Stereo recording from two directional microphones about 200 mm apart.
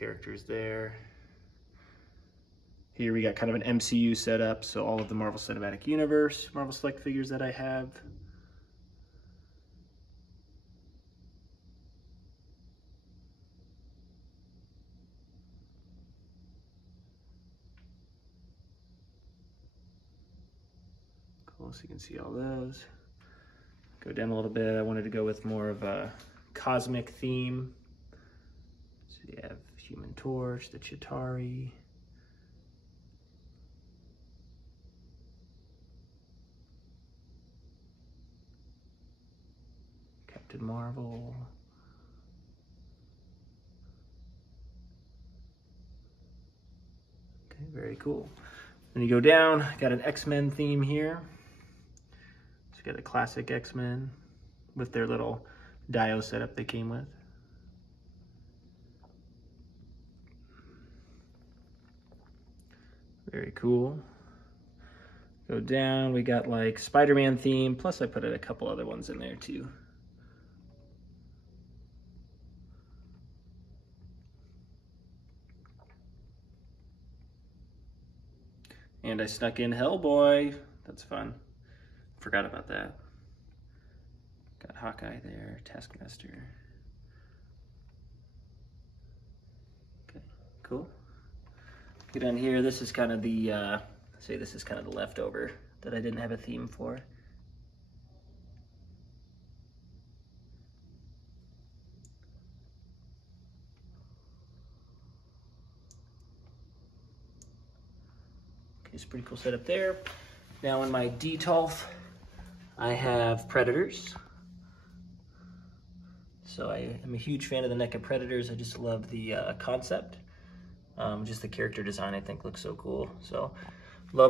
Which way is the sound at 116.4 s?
5° left (ahead or behind).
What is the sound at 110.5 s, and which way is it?
Speech, 10° left (ahead or behind).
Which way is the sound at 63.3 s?
10° left (ahead or behind).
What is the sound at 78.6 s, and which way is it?
Speech, 5° left (ahead or behind).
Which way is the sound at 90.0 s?
5° left (ahead or behind).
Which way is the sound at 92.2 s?
5° left (ahead or behind).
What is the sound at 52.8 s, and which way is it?
Speech, 5° left (ahead or behind).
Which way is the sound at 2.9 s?
15° left (ahead or behind).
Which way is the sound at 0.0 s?
20° left (ahead or behind).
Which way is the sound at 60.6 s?
10° left (ahead or behind).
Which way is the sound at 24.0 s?
5° left (ahead or behind).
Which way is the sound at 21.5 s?
5° left (ahead or behind).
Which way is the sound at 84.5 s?
5° left (ahead or behind).